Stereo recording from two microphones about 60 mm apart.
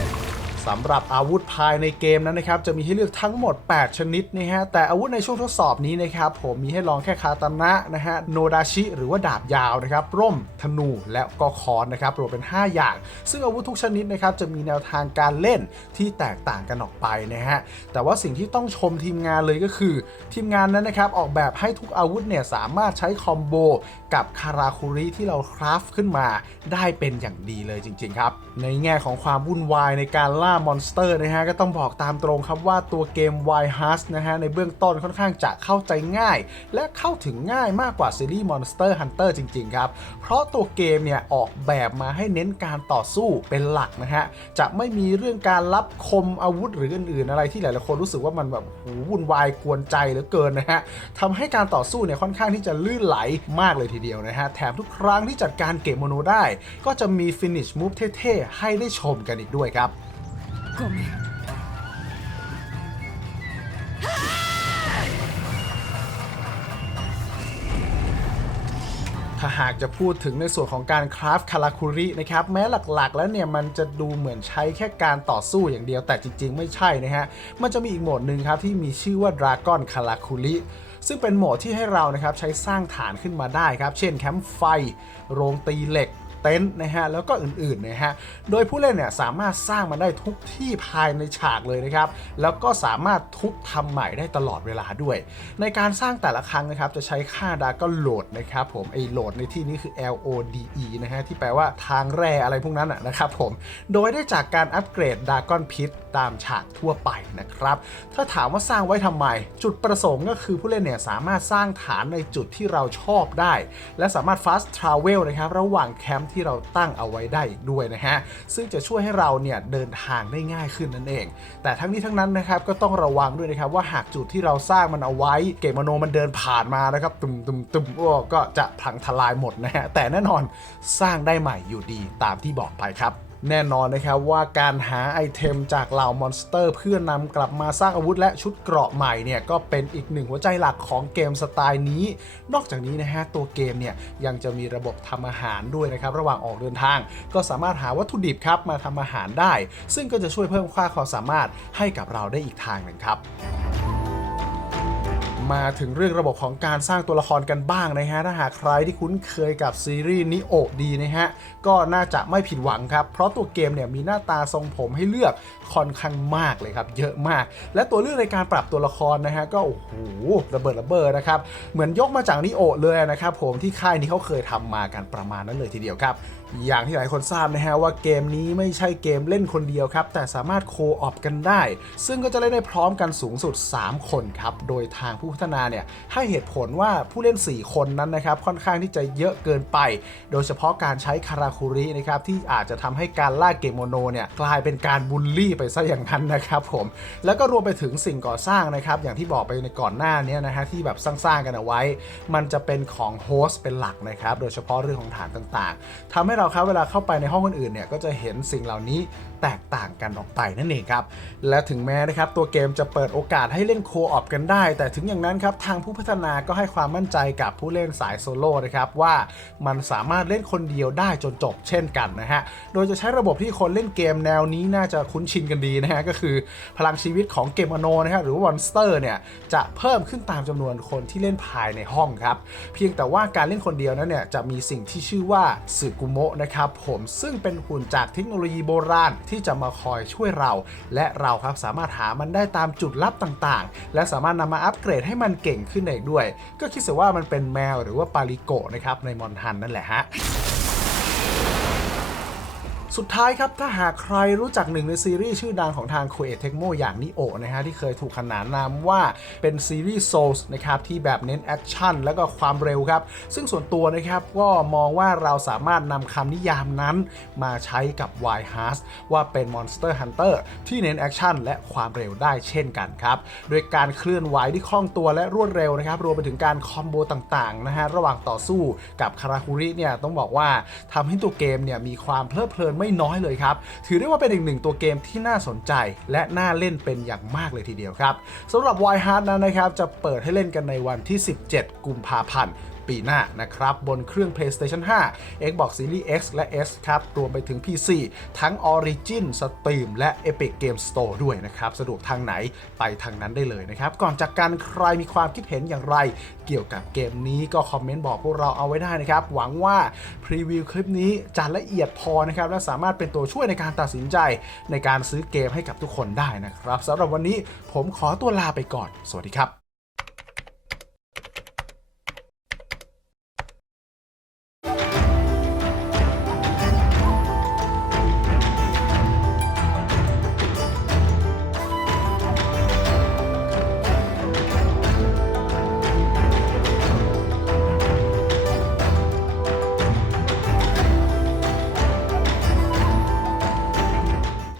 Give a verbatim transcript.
สำหรับอาวุธภายในเกมนั้นนะครับจะมีให้เลือกทั้งหมดแปดชนิดนะฮะแต่อาวุธในช่วงทดสอบนี้นะครับผมมีให้ลองแค่คาตานะนะฮะโนดาชิหรือว่าดาบยาวนะครับร่มธนูและก็ค้อนนะครับรวมเป็นห้าอย่างซึ่งอาวุธทุกชนิดนะครับจะมีแนวทางการเล่นที่แตกต่างกันออกไปนะฮะแต่ว่าสิ่งที่ต้องชมทีมงานเลยก็คือทีมงานนั้นนะครับออกแบบให้ทุกอาวุธเนี่ยสามารถใช้คอมโบกับคาราคุริที่เราคราฟขึ้นมาได้เป็นอย่างดีเลยจริงๆครับในแง่ของความวุ่นวายในการล่ามอนสเตอร์นะฮะก็ต้องบอกตามตรงครับว่าตัวเกม Wild Hearts นะฮะในเบื้องต้นค่อนข้างจะเข้าใจง่ายและเข้าถึงง่ายมากกว่าซีรีส์ Monster Hunter จริงๆครับเพราะตัวเกมเนี่ยออกแบบมาให้เน้นการต่อสู้เป็นหลักนะฮะจะไม่มีเรื่องการรับคมอาวุธหรืออื่นๆอะไรที่หลายๆคนรู้สึกว่ามันแบบวุ่นวายกวนใจเหลือเกินนะฮะทำให้การต่อสู้เนี่ยค่อนข้างที่จะลื่นไหลมากเลยทีเดียวนะฮะแถมทุกครั้งที่จัดการเกมโมโนได้ก็จะมี finish move เท่ๆให้ได้ชมกันอีกด้วยครับถ้าหากจะพูดถึงในส่วนของการคราฟคาราคุรินะครับแม้หลักๆแล้วเนี่ยมันจะดูเหมือนใช้แค่การต่อสู้อย่างเดียวแต่จริงๆไม่ใช่นะฮะมันจะมีอีกโหมดหนึ่งครับที่มีชื่อว่า Dragon คาราคุริซึ่งเป็นโหมดที่ให้เรานะครับใช้สร้างฐานขึ้นมาได้ครับเช่นแคมป์ไฟโรงตีเหล็กเต็นท์นะฮะแล้วก็อื่นๆนะฮะโดยผู้เล่นเนี่ยสามารถสร้างมันได้ทุกที่ภายในฉากเลยนะครับแล้วก็สามารถทุบทำใหม่ได้ตลอดเวลาด้วยในการสร้างแต่ละครั้งนะครับจะใช้ค่าดาก็โหลดนะครับผมไอโหลดในที่นี้คือ L O D E นะฮะที่แปลว่าทางแร่อะไรพวกนั้นนะครับผมโดยได้จากการอัปเกรดดากอนพิษตามฉากทั่วไปนะครับถ้าถามว่าสร้างไว้ทำไมจุดประสงค์ก็คือผู้เล่นเนี่ยสามารถสร้างฐานในจุดที่เราชอบได้และสามารถ fast travel นะครับระหว่างแคมป์ที่เราตั้งเอาไว้ได้อีกด้วยนะฮะซึ่งจะช่วยให้เราเนี่ยเดินทางได้ง่ายขึ้นนั่นเองแต่ทั้งนี้ทั้งนั้นนะครับก็ต้องระวังด้วยนะครับว่าหากจุดที่เราสร้างมันเอาไว้เกมโมโนมันเดินผ่านมานะครับตุ่มตุ่มตุ่มก็จะพังทลายหมดนะฮะแต่แน่นอนสร้างได้ใหม่อยู่ดีตามที่บอกไปครับแน่นอนนะครับว่าการหาไอเทมจากเหล่ามอนสเตอร์เพื่อนำกลับมาสร้างอาวุธและชุดเกราะใหม่เนี่ยก็เป็นอีกหนึ่งหัวใจหลักของเกมสไตล์นี้นอกจากนี้นะฮะตัวเกมเนี่ยยังจะมีระบบทำอาหารด้วยนะครับระหว่างออกเดินทางก็สามารถหาวัตถุดิบครับมาทำอาหารได้ซึ่งก็จะช่วยเพิ่มค่าความสามารถให้กับเราได้อีกทางหนึ่งครับมาถึงเรื่องระบบของการสร้างตัวละครกันบ้างนะฮะถ้าหากใครที่คุ้นเคยกับซีรีส์นิโอดีนะฮะก็น่าจะไม่ผิดหวังครับเพราะตัวเกมเนี่ยมีหน้าตาทรงผมให้เลือกค่อนข้างมากเลยครับเยอะมากและตัวเลือกในการปรับตัวละครนะฮะก็โอ้โหระเบิดระเบ้อนะครับเหมือนยกมาจากนิโอเลยนะครับผมที่ค่ายนี้เขาเคยทำมากัน ประมาณนั้นเลยทีเดียวครับอย่างที่หลายคนทราบนะฮะว่าเกมนี้ไม่ใช่เกมเล่นคนเดียวครับแต่สามารถโคออปกันได้ซึ่งก็จะเล่นได้พร้อมกันสูงสุดสามคนครับโดยทางผู้พัฒนาเนี่ยให้เหตุผลว่าผู้เล่นสี่คนนั้นนะครับค่อนข้างที่จะเยอะเกินไปโดยเฉพาะการใช้คาราคุรินะครับที่อาจจะทำให้การล่าเกมโมโนเนี่ยกลายเป็นการบูลลี่ไปซะอย่างนั้นนะครับผมแล้วก็รวมไปถึงสิ่งก่อสร้างนะครับอย่างที่บอกไปในก่อนหน้านี้นะฮะที่แบบสร้างๆกันเอาไว้มันจะเป็นของโฮสต์เป็นหลักนะครับโดยเฉพาะเรื่องของฐานต่างๆทำให้เราครับเวลาเข้าไปในห้องอื่นๆเนี่ยก็จะเห็นสิ่งเหล่านี้แตกต่างกันออกไปนั่นเองครับและถึงแม้นะครับตัวเกมจะเปิดโอกาสให้เล่นโคออปกันได้แต่ถึงอย่างนั้นครับทางผู้พัฒนาก็ให้ความมั่นใจกับผู้เล่นสายโซโล่นะครับว่ามันสามารถเล่นคนเดียวได้จนจบเช่นกันนะฮะโดยจะใช้ระบบที่คนเล่นเกมแนวนี้น่าจะคุ้นชินกันดีนะฮะก็คือพลังชีวิตของเกมโมโนนะครับหรือว่ามอนสเตอร์เนี่ยจะเพิ่มขึ้นตามจำนวนคนที่เล่นภายในห้องครับเพียงแต่ว่าการเล่นคนเดียวนั้นเนี่ยจะมีสิ่งที่ชื่อว่าสึกุโมะนะครับผมซึ่งเป็นหุ่นจากเทคโนโลยีโบราณที่จะมาคอยช่วยเราและเราครับสามารถหามันได้ตามจุดลับต่างๆและสามารถนำมาอัปเกรดให้มันเก่งขึ้นได้ด้วยก็คิดซะว่ามันเป็นแมวหรือว่าปาริโกะนะครับในมอนฮันนั่นแหละฮะสุดท้ายครับถ้าหากใครรู้จักหนึ่งในซีรีส์ชื่อดังของทาง Koei Tecmo อย่างนิโอะนะฮะที่เคยถูกขนานนามว่าเป็นซีรีส์ Souls นะครับที่แบบเน้นแอคชั่นแล้วก็ความเร็วครับซึ่งส่วนตัวนะครับก็มองว่าเราสามารถนำคำนิยามนั้นมาใช้กับ Wild Hearts ว่าเป็น Monster Hunter ที่เน้นแอคชั่นและความเร็วได้เช่นกันครับโดยการเคลื่อนไหวที่คล่องตัวและรวดเร็วนะครับรวมไปถึงการคอมโบต่างๆนะฮะระหว่างต่อสู้กับคาราคุริเนี่ยต้องบอกว่าทำให้ตัวเกมเนี่ยมีความเพลิดเพลินไม่น้อยเลยครับถือได้ว่าเป็นอีกหนึ่งตัวเกมที่น่าสนใจและน่าเล่นเป็นอย่างมากเลยทีเดียวครับสำหรับ Wild Hearts นั้นนะครับจะเปิดให้เล่นกันในวันที่สิบเจ็ดกุมภาพันธ์ปีหน้านะครับบนเครื่อง PlayStation ห้า Xbox Series X และ S ครับรวมไปถึง พี ซี ทั้ง Origin Steam และ Epic Game Store ด้วยนะครับสะดวกทางไหนไปทางนั้นได้เลยนะครับก่อนจากกันใครมีความคิดเห็นอย่างไรเกี่ยวกับเกมนี้ก็คอมเมนต์บอกพวกเราเอาไว้ได้นะครับหวังว่าพรีวิวคลิปนี้จะละเอียดพอนะครับและสามารถเป็นตัวช่วยในการตัดสินใจในการซื้อเกมให้กับทุกคนได้นะครับสำหรับวันนี้ผมขอตัวลาไปก่อนสวัสดีครับ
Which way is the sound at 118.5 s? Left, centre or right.
Left.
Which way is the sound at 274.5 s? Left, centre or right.
Left.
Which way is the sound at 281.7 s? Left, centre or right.
Left.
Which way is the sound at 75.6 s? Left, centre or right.
Left.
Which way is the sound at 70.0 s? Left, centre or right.
Left.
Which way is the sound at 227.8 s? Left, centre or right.
Left.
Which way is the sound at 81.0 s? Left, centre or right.
Left.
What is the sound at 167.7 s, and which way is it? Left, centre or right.
Speech, left.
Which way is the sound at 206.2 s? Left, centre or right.
Left.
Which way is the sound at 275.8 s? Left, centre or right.
Left.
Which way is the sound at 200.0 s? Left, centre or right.
Centre.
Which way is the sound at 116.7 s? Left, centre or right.
Left.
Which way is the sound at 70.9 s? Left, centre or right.
Left.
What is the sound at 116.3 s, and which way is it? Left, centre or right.
Speech, left.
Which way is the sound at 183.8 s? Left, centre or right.
Centre.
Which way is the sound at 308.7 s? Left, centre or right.
Centre.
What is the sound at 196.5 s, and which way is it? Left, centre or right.
Speech, left.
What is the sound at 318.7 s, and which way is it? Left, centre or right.
Speech, left.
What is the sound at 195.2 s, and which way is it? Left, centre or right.
Speech, centre.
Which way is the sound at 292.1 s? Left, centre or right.
Centre.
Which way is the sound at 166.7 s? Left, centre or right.
Left.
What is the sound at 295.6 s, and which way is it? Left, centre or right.
Speech, left.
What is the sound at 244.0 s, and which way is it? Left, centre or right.
Speech, left.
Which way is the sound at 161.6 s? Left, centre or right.
Left.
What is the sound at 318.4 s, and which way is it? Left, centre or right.
Speech, centre.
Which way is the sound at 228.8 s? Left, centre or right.
Left.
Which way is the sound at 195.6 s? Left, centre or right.
Left.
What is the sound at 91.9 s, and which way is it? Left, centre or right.
Speech, centre.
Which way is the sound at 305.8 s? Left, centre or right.
Centre.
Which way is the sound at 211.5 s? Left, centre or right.
Left.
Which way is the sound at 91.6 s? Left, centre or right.
Left.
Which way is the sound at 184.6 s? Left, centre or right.
Left.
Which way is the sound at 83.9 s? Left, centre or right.
Centre.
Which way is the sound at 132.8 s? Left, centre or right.
Centre.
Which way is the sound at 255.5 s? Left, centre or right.
Left.